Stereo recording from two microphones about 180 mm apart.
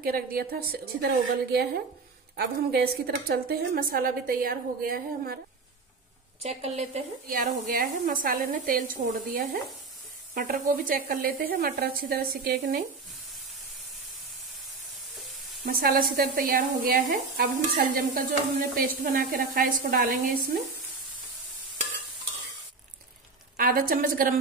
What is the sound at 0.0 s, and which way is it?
A woman's voice, 55° right (ahead or behind).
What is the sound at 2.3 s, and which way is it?
A woman's voice, 60° right (ahead or behind).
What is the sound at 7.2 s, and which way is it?
A woman's voice, 50° right (ahead or behind).